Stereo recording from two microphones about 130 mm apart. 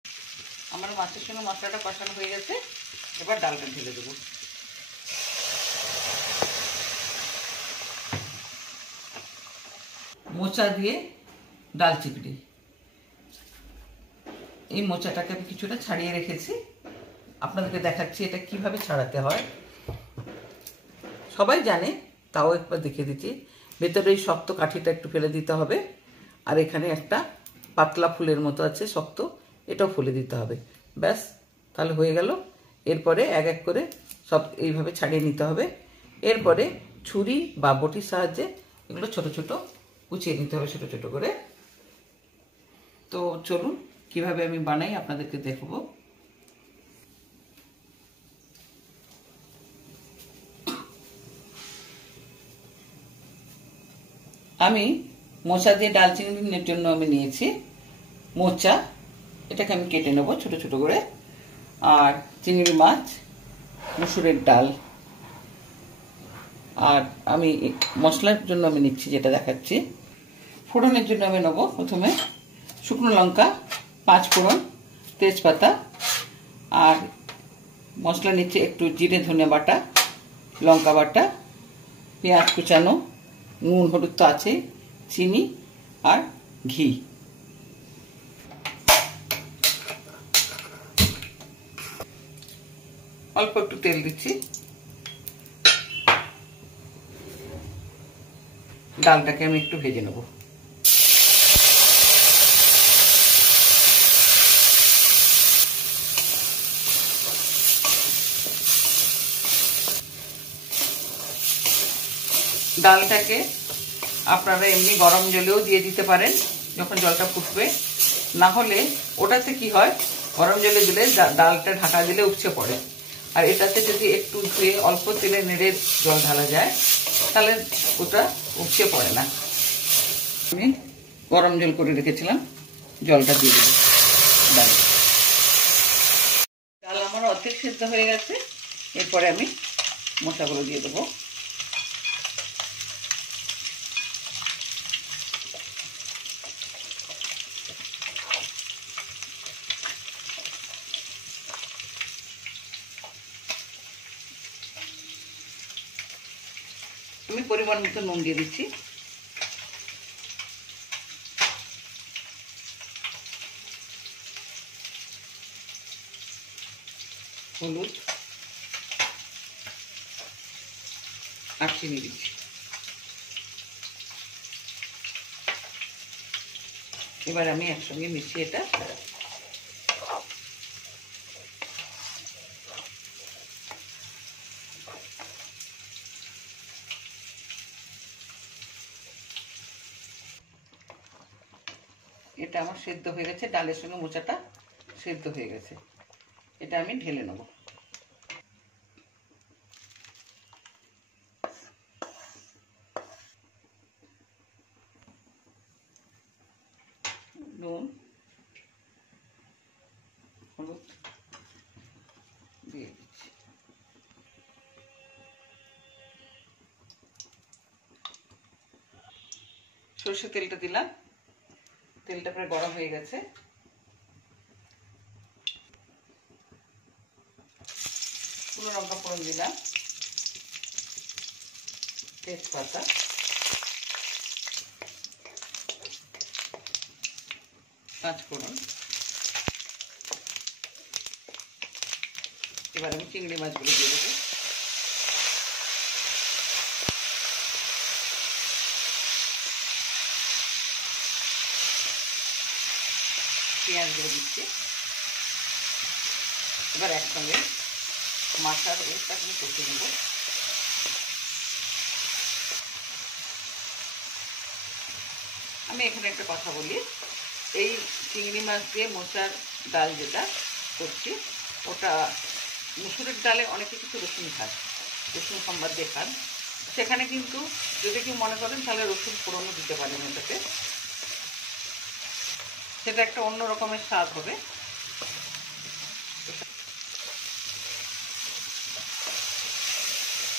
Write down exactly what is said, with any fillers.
আমার মাছের সঙ্গে মশলাটা কষানো হয়ে গেছে, এবার ডালটা ঢেলে দেবো। মোচা দিয়ে ডাল চিংড়ি, এই মোচাটাকে আমি কিছুটা ছাড়িয়ে রেখেছি, আপনাদেরকে দেখাচ্ছি এটা কিভাবে ছাড়াতে হয়। সবাই জানে, তাও একবার দেখিয়ে দিচ্ছি। ভেতরে এই শক্ত কাঠিটা একটু ফেলে দিতে হবে, আর এখানে একটা পাতলা ফুলের মতো আছে শক্ত, এটাও ফুলে দিতে হবে। ব্যাস, তাহলে হয়ে গেল। এরপরে এক এক করে সব এইভাবে ছাড়িয়ে নিতে হবে। এরপরে ছুরি বা বটির সাহায্যে এগুলো ছোট ছোট কুচিয়ে নিতে হবে, ছোট ছোট করে। তো চলুন কিভাবে আমি বানাই আপনাদেরকে দেখবো। আমি মোচা দিয়ে ডাল চিংড়ির জন্য আমি নিয়েছি মোচা, এটাকে আমি কেটে নেব ছোট ছোট করে। আর চিংড়ি মাছ, মুসুরের ডাল, আর আমি মশলার জন্য আমি নিচ্ছি যেটা দেখাচ্ছি। ফোড়নের জন্য আমি নেব প্রথমে শুকনো লঙ্কা, পাঁচ ফোড়ন, তেজপাতা, আর মশলা নিচ্ছে একটু জিরে ধনে বাটা, লঙ্কা বাটা, পেঁয়াজ কুচানো, নুন হলুদ তো আছে, চিনি আর ঘি। অল্প একটু তেল দিচ্ছি। ডালটাকে আমি একটু ভেজে নেব। ডালটাকে আপনারা এমনি গরম জলেও দিয়ে দিতে পারেন যখন জলটা ফুটবে, না হলে ওটাতে কি হয়, গরম জলে দিলে ডালটা ঢাকা দিলে উপচে পড়ে। আর এটাতে যদি একটু ধুয়ে অল্প তেলে নেড়ে জল ঢালা যায় তাহলে ওটা উপচে পড়ে না। আমি গরম জল করে রেখেছিলাম, জলটা দিয়ে দেবো ডাল। ডাল আমার অর্ধেক সেদ্ধ হয়ে গেছে, এরপরে আমি মশলাগুলো দিয়ে দেবো। আমি পরিমাণ মতো নুন দিয়ে দিচ্ছি। হলুদ আর চিনি দিচ্ছি। এবার আমি একসঙ্গে মিশিয়ে এটা এটা আমার সেদ্ধ হয়ে গেছে, ডালের সঙ্গে মোচাটা সেদ্ধ হয়ে গেছে। এটা আমি ঢেলে নেব। নুন হলুদ দিয়ে দিচ্ছি। সরষের তেলটা দিলাম, তেলটা প্রায় গরম হয়ে গেছে। শুকনো লঙ্কা ফোড়ন দিলাম, তেজপাতা, পাঁচ ফোড়ন। এবার আমি চিংড়ি মাছগুলো দিয়ে দেবো। পেঁয়াজগুলো দিচ্ছি। এবার একসঙ্গে মাছার ওটা আমি কষে নেব। আমি এখানে একটা কথা বলি, এই চিংড়ি মাছ দিয়ে মোচার ডাল যেটা করছি ওটা মুসুরের ডালে অনেকে কিছু রসুন খায়, রসুন সম্বাদ দিয়ে খান। সেখানে কিন্তু যদি কেউ মনে করেন তাহলে রসুন ফোড়নও দিতে পারেন ওটাতে, সেটা একটা অন্য রকমের স্বাদ হবে।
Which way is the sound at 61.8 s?
70° right (ahead or behind).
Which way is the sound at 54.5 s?
45° right (ahead or behind).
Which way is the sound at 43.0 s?
5° left (ahead or behind).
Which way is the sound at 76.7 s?
70° right (ahead or behind).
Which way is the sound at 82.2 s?
70° right (ahead or behind).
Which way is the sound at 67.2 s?
45° right (ahead or behind).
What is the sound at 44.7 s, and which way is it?
Speech, 5° left (ahead or behind).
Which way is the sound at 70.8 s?
55° right (ahead or behind).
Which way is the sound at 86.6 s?
65° right (ahead or behind).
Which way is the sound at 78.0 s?
65° right (ahead or behind).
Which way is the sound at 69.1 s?
50° right (ahead or behind).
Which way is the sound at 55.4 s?
45° right (ahead or behind).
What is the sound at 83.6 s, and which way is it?
Speech, 60° right (ahead or behind).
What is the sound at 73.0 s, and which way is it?
Cutlery, 75° right (ahead or behind).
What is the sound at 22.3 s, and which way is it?
Speech, 10° left (ahead or behind).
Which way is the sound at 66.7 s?
55° right (ahead or behind).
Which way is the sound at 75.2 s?
75° right (ahead or behind).